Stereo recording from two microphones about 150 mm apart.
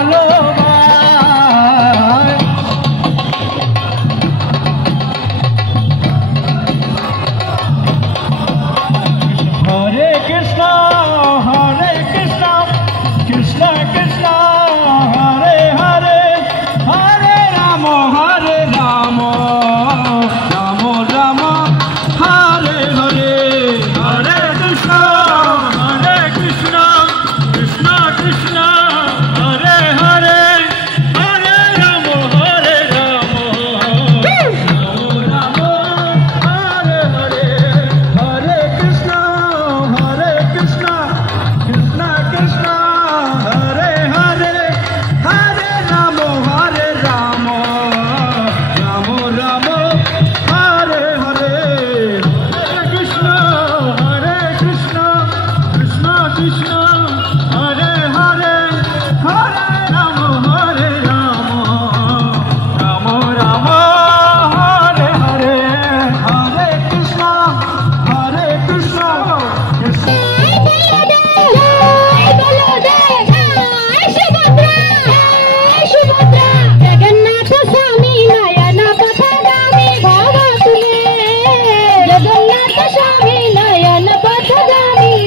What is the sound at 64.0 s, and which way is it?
Music, 10° left (ahead or behind).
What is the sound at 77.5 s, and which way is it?
Music of bollywood, 85° left.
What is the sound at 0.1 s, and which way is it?
Music, 90° left.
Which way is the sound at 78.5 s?
60° left (ahead or behind).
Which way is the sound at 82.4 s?
75° left (ahead or behind).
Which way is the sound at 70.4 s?
50° left (ahead or behind).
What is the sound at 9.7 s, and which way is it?
Music, 55° left (ahead or behind).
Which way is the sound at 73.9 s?
85° left.